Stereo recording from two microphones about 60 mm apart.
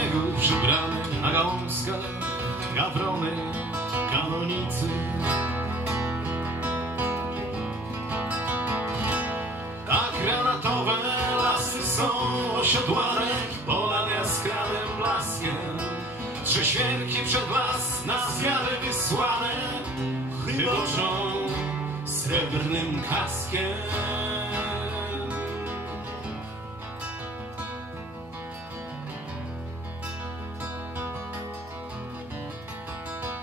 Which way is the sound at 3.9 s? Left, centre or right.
Right.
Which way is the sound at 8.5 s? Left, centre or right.
Right.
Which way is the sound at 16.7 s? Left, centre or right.
Right.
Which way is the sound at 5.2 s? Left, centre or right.
Right.